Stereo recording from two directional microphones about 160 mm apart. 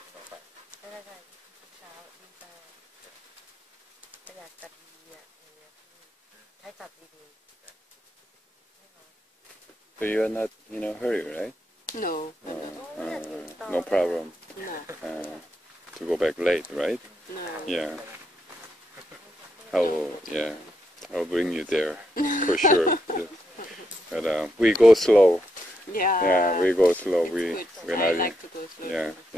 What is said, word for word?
ต่อไปใช่ใช่เช้าดีใจแต่อยากจัดดีอ่ะอย่างเงี้ยให้จัดดีๆ So you are not in a hurry, right? No. Uh, uh, no problem. No. Uh, to go back late, right? No. Yeah. I'll, yeah, I'll bring you there for sure. But uh, we go slow. Yeah. Yeah, we go slow. It's we good. We're not I like in, to go slow. Yeah. Yeah.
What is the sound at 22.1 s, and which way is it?
Speech, 55° left (ahead or behind).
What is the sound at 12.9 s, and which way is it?
Speech, 5° left (ahead or behind).